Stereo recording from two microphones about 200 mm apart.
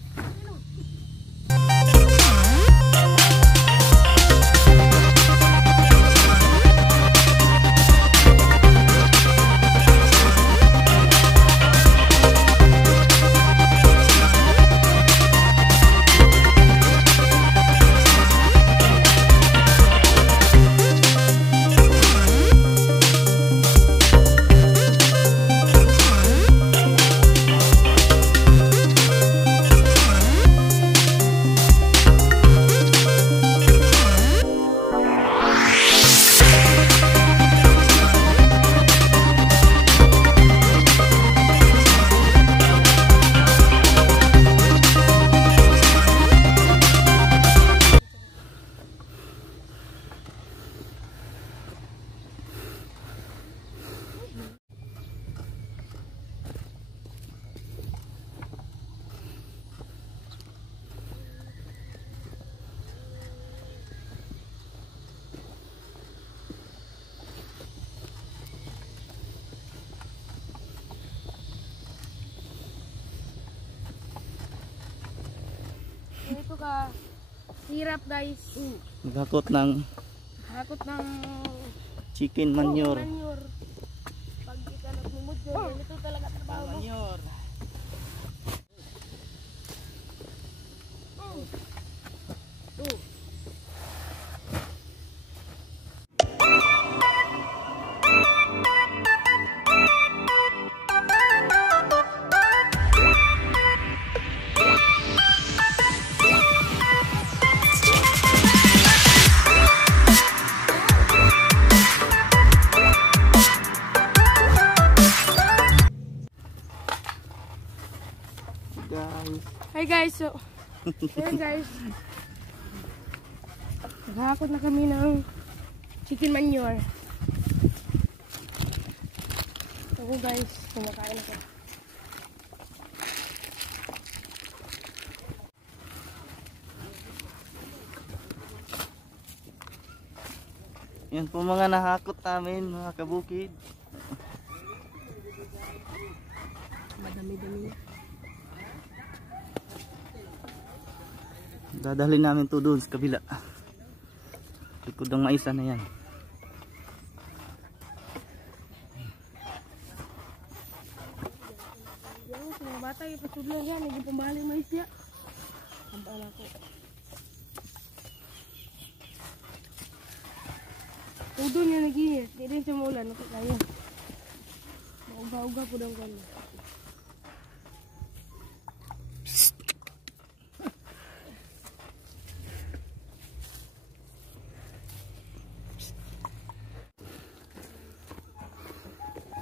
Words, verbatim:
Ito ka hirap guys. Naghakot ng Hakot ng chicken manure. manure. Pag kita nagmumudyo, oh. Ito talaga trabaho mo. Manure. Oh. Oh. Hi guys, so ayan guys, naghahakot na kami ng chicken manure. Ako guys, kumakain ako. Yan po mga nahakot namin mga kabukid. Madami-dami. Dadalhin namin to doon sa kabila. Likod ng maisa na yan. Yan, mga bata yung pasudlan yan. Hindi pamahali mais niya. Hambaan ako. Tudon niya nag-ihit. Hindi rin sa maulan. Ito kaya. Mauga-uga po daw kanya.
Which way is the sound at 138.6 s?
25° left (ahead or behind).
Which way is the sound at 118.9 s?
20° left (ahead or behind).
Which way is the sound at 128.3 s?
25° right (ahead or behind).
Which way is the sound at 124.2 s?
30° right (ahead or behind).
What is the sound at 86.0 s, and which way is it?
Speech, 20° right (ahead or behind).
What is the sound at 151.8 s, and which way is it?
Speech, 20° right (ahead or behind).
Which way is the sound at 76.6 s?
Centre (ahead or behind).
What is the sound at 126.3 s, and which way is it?
Speech, 35° right (ahead or behind).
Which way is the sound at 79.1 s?
25° right (ahead or behind).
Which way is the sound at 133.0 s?
50° right (ahead or behind).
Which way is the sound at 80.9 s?
5° left (ahead or behind).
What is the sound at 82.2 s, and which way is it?
Speech, 30° right (ahead or behind).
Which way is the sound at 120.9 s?
15° left (ahead or behind).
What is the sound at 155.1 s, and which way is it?
Speech, 10° right (ahead or behind).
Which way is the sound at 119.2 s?
Centre (ahead or behind).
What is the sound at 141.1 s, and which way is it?
Speech, 5° right (ahead or behind).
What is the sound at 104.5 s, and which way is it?
Music, centre (ahead or behind).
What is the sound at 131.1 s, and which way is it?
Speech, 35° right (ahead or behind).